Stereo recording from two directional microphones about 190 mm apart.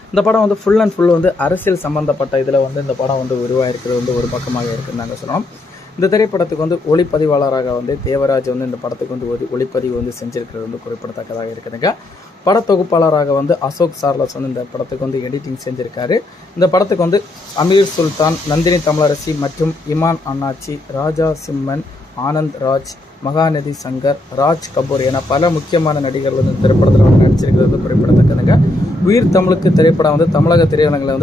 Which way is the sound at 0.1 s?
5° left (ahead or behind).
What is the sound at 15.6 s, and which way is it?
Speech, 20° left (ahead or behind).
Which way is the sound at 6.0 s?
20° left (ahead or behind).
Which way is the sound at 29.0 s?
15° left (ahead or behind).